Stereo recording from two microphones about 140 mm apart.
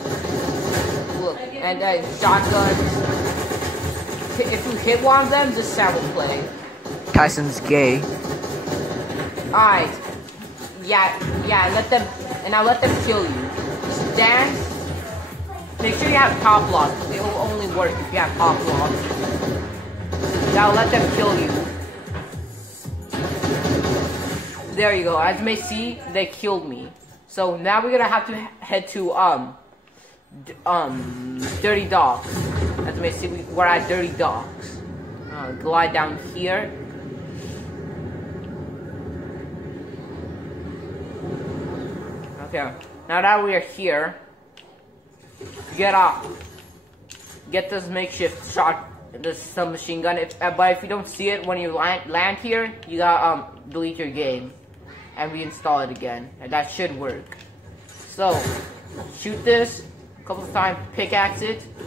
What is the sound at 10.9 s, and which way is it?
A woman's voice, 25° left (ahead or behind).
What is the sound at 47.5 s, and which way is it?
Speech, 15° left (ahead or behind).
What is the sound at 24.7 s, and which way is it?
Speech, 15° left (ahead or behind).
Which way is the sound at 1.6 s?
25° left (ahead or behind).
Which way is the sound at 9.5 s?
25° left (ahead or behind).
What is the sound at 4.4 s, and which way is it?
Speech, 25° left (ahead or behind).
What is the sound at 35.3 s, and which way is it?
Speech, 10° left (ahead or behind).